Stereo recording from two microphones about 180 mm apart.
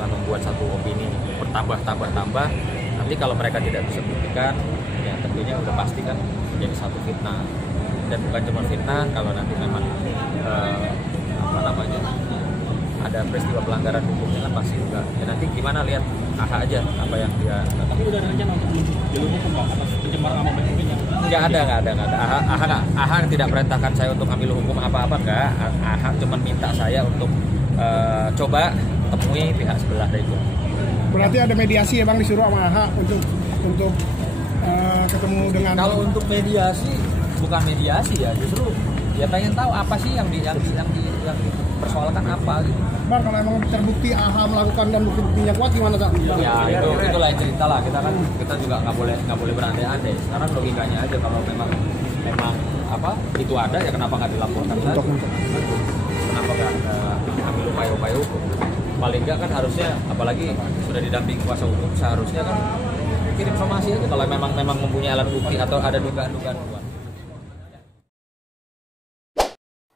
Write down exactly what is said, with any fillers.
membuat satu opini bertambah-tambah-tambah, nanti kalau mereka tidak bisa buktikan, ya tentunya udah pasti kan menjadi satu fitnah. Dan bukan cuma fitnah, kalau nanti memang eh, apa namanya ada peristiwa pelanggaran hukumnya kan pasti juga. Ya nanti gimana, lihat A H aja apa yang dia. Tapi udah ada rencana untuk jalur hukum nggak atas pencemaran nama baik ini? Nggak ada, nggak ada, nggak ada. A H, A H, A H tidak perintahkan saya untuk ambil hukum apa-apa, nggak. A H cuma minta saya untuk uh, coba temui pihak sebelah dari itu. Berarti ada mediasi ya Bang, disuruh sama A H untuk untuk uh, ketemu dengan. Kalau untuk mediasi bukan mediasi ya, justru ya pengen tahu apa sih yang di yang di, yang, di, yang dipersoalkan apa gitu. Bang, kalau emang terbukti A H melakukan dan bukti-buktinya kuat gimana tak? Ya itu itu lain cerita lah, kita kan kita juga nggak boleh nggak boleh berandai-andai. Sekarang logikanya aja, kalau memang memang apa itu ada ya kenapa nggak dilaporkan saja? Kenapa nggak uh, ambil upaya-upaya hukum? Paling nggak kan harusnya, apalagi sudah didampingi kuasa hukum, seharusnya kan kirim somasi aja kalau memang memang mempunyai alat bukti atau ada dugaan-dugaan kuat.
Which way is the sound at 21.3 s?
5° left (ahead or behind).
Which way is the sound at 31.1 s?
65° left (ahead or behind).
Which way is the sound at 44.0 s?
40° left (ahead or behind).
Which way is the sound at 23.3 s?
Centre (ahead or behind).